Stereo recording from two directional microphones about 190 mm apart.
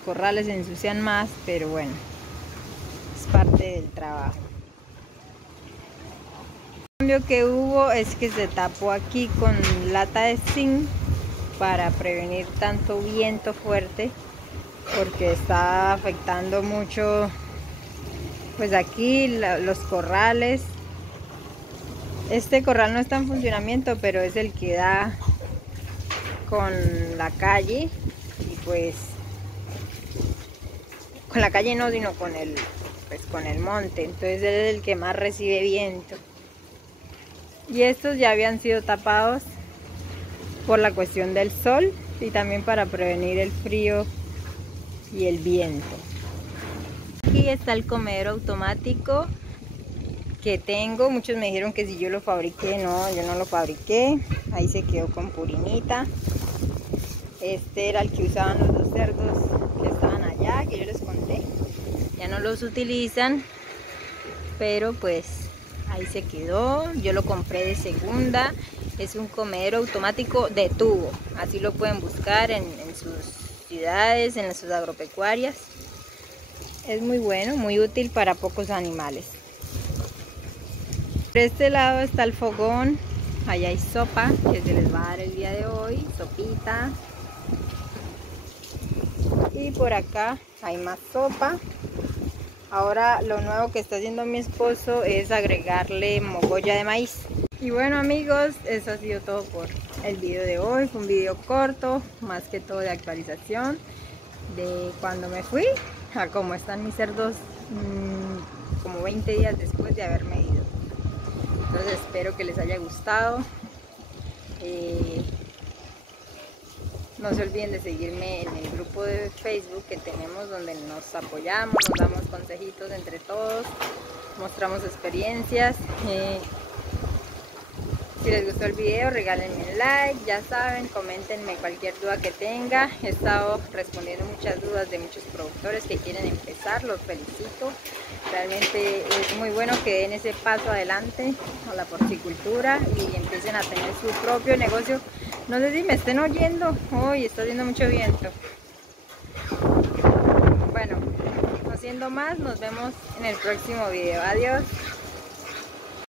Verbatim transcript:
corrales se ensucian más, pero bueno, es parte del trabajo. El cambio que hubo es que se tapó aquí con lata de zinc para prevenir tanto viento fuerte, porque está afectando mucho pues aquí la, los corrales. Este corral no está en funcionamiento, pero es el que da con la calle, y pues con la calle no, sino con el pues con el monte, entonces es el que más recibe viento. Y estos ya habían sido tapados por la cuestión del sol y también para prevenir el frío y el viento. Aquí está el comedero automático que tengo. Muchos me dijeron que si yo lo fabriqué. No, yo no lo fabriqué. Ahí se quedó con purinita. Este era el que usaban los dos cerdos que estaban allá, que yo les conté. Ya no los utilizan, pero pues ahí se quedó. Yo lo compré de segunda. Es un comedero automático de tubo. Así lo pueden buscar en, en sus ciudades, en sus agropecuarias. Es muy bueno, muy útil para pocos animales. Por este lado está el fogón. Allá hay sopa que se les va a dar el día de hoy, sopita. Y por acá hay más sopa. Ahora lo nuevo que está haciendo mi esposo es agregarle mogolla de maíz. Y bueno amigos, eso ha sido todo por el video de hoy. Fue un video corto, más que todo de actualización de cuando me fui a cómo están mis cerdos mmm, como veinte días después de haberme ido. Entonces espero que les haya gustado. Eh, no se olviden de seguirme en el grupo de Facebook que tenemos, donde nos apoyamos, nos damos consejitos entre todos, mostramos experiencias. Eh, si les gustó el video, regálenme un like, ya saben, coméntenme cualquier duda que tenga. He estado respondiendo muchas dudas de muchos productores que quieren empezar, los felicito. Realmente es muy bueno que den ese paso adelante a la porcicultura y empiecen a tener su propio negocio. No sé si me estén oyendo, hoy está haciendo mucho viento. Bueno, no siendo más, nos vemos en el próximo video. Adiós.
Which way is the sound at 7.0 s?
Centre (ahead or behind).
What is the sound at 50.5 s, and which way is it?
Speech, 5° left (ahead or behind).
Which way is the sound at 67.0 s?
Centre (ahead or behind).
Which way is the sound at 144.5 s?
5° left (ahead or behind).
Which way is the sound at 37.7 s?
10° left (ahead or behind).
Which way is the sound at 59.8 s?
5° left (ahead or behind).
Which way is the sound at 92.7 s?
5° right (ahead or behind).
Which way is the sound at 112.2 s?
5° left (ahead or behind).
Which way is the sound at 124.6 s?
Centre (ahead or behind).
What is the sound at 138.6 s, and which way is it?
Speech, 40° right (ahead or behind).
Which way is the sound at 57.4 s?
5° left (ahead or behind).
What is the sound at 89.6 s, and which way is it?
Speech, 10° left (ahead or behind).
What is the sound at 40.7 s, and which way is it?
Speech, 5° left (ahead or behind).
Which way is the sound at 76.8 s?
15° left (ahead or behind).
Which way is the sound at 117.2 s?
5° left (ahead or behind).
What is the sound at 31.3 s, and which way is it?
Speech, 5° left (ahead or behind).